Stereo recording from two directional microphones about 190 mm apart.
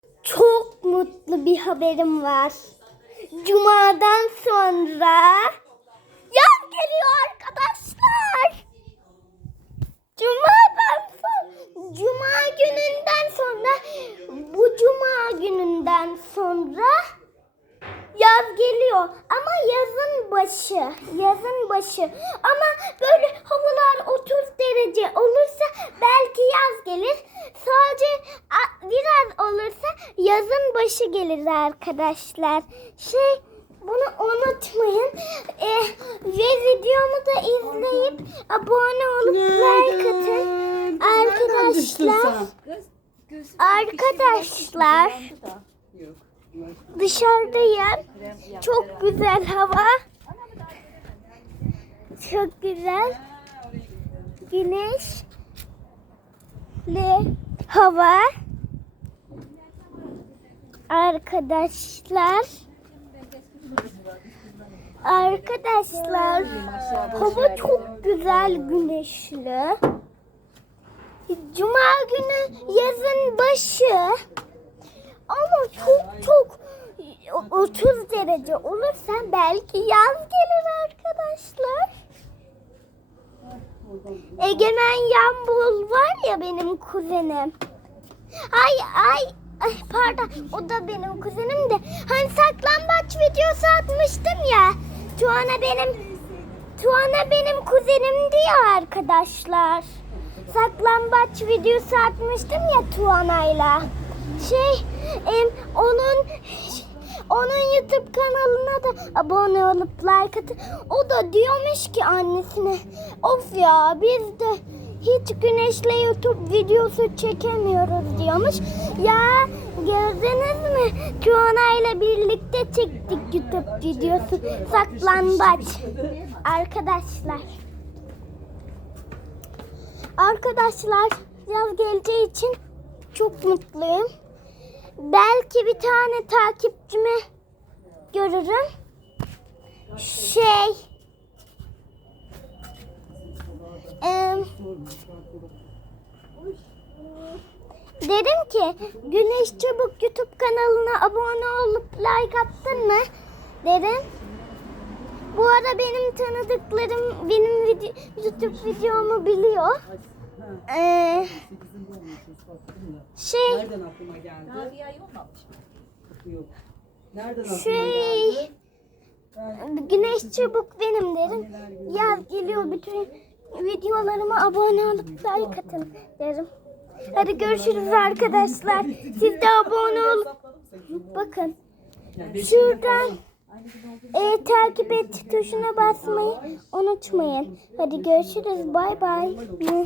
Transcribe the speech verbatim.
Çok mutlu bir haberim var. Cuma'dan sonra yaz geliyor arkadaşlar. Cuma'dan sonra, Cuma gününden sonra, bu Cuma gününden sonra yaz geliyor. Ama yazın başı, yazın başı. Ama böyle havalar otuz derece olursa belki yaz gelir. Sadece biraz olursa yazın başı gelir arkadaşlar. Şey, bunu unutmayın. Ee, ve videomu da izleyip abone olup like atın. Arkadaşlar. Arkadaşlar. Dışarıdayım. Çok güzel hava. Çok güzel. Güneşli hava. Arkadaşlar. Arkadaşlar. Hava çok güzel, güneşli. Cuma günü yazın başı. Ama çok çok otuz derece olursa belki yaz gelir arkadaşlar. Egemen Yambul var ya, benim kuzenim. Ay ay ay pardon, o da benim kuzenim de. Hani saklambaç videosu atmıştım ya. Tuana benim Tuana benim kuzenimdi ya arkadaşlar. Saklambaç videosu atmıştım ya Tuana'yla. Şey, em, onun onun YouTube kanalına da abone olup like atın. O da diyormuş ki annesine, of ya biz de hiç Güneş'le YouTube videosu çekemiyoruz diyormuş. Ya gördünüz mü? Tuana'yla birlikte çektik YouTube videosu. Saklambaç. Arkadaşlar. Arkadaşlar, yaz geleceği için çok mutluyum. Belki bir tane takipçimi görürüm. Şey, e, dedim ki Güneş çabuk YouTube kanalına abone olup like attın mı dedim. Bu ara benim tanıdıklarım benim video, YouTube videomu biliyor. Ee, şey nereden aklıma geldi? Yok. Nereden aklıma şey, geldi? Ben, Güneş çabuk benim derim. Yaz geliyor, bütün videolarıma abone olup like atın derim. Hadi görüşürüz arkadaşlar. Siz de abone olup bakın. Şuradan e, takip et tuşuna basmayı unutmayın. Hadi görüşürüz. Bay bay.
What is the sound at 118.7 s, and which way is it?
Child singing, 15° left (ahead or behind).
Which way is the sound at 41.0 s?
20° left (ahead or behind).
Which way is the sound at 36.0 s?
25° left (ahead or behind).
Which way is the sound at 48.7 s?
10° left (ahead or behind).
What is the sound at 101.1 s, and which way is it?
A child's voice, centre (ahead or behind).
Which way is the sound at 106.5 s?
20° left (ahead or behind).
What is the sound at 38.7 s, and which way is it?
A child's voice, centre (ahead or behind).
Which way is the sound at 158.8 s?
10° left (ahead or behind).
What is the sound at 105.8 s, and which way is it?
Speech, 20° right (ahead or behind).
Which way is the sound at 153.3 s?
10° left (ahead or behind).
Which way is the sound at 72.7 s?
10° left (ahead or behind).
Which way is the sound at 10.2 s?
10° right (ahead or behind).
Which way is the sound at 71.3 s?
10° left (ahead or behind).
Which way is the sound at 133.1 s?
40° left (ahead or behind).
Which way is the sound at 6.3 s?
5° left (ahead or behind).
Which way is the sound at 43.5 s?
Centre (ahead or behind).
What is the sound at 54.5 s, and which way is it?
Speech, 10° right (ahead or behind).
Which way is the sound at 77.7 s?
5° left (ahead or behind).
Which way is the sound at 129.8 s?
15° left (ahead or behind).